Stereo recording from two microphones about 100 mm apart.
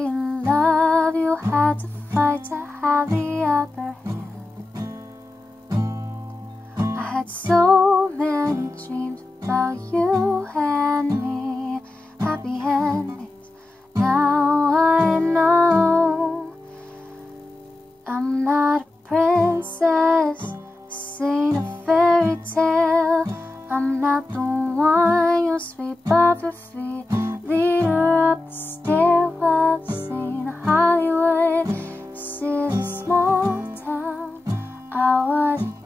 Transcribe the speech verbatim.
In love you had to fight to have the upper hand. I had so many dreams about you and me, happy endings. Now I know I'm not a princess, this ain't a fairy tale. I'm not the one you'll sweep off her feet, lead her up the stairwell to Saint Hollywood. This is a small town. I was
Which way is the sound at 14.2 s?
5° left (ahead or behind).